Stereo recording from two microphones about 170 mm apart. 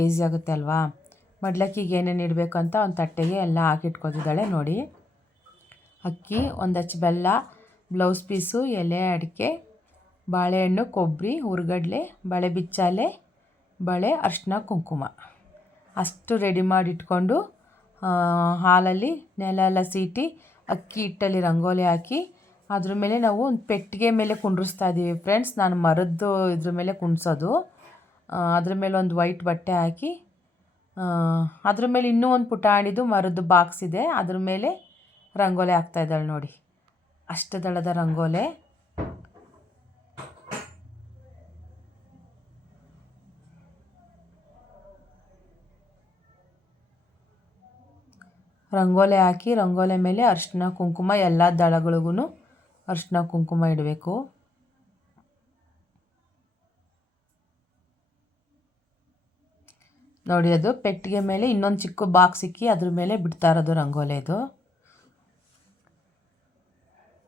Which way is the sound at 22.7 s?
15° left (ahead or behind).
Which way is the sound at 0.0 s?
15° left (ahead or behind).